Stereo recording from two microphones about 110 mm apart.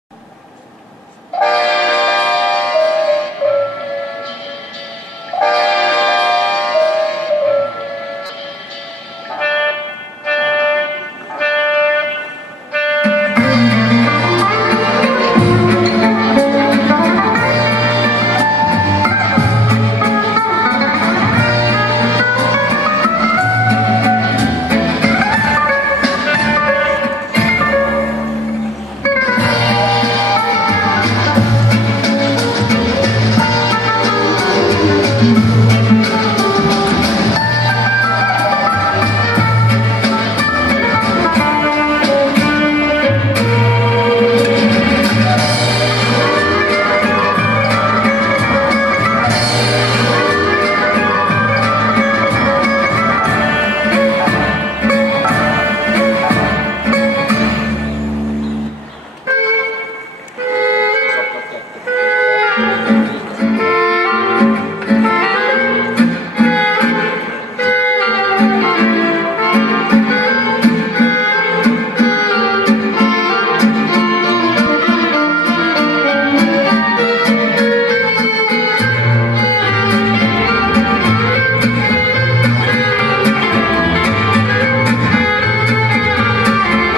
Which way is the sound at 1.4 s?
10° left (ahead or behind).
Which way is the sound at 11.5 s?
15° left (ahead or behind).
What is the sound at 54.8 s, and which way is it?
Music, 15° right (ahead or behind).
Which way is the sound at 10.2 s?
Centre (ahead or behind).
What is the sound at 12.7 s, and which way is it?
Music, 5° right (ahead or behind).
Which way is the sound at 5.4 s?
10° left (ahead or behind).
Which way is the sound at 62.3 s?
10° right (ahead or behind).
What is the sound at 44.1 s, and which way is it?
Music, 20° left (ahead or behind).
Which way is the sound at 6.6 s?
Centre (ahead or behind).